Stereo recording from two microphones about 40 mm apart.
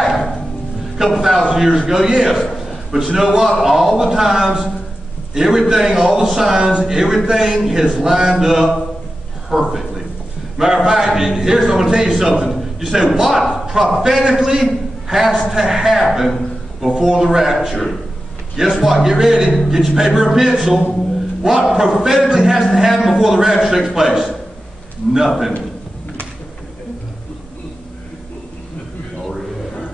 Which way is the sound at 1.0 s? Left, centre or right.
Centre.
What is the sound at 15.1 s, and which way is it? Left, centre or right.
A man's voice, centre.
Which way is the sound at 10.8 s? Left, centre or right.
Centre.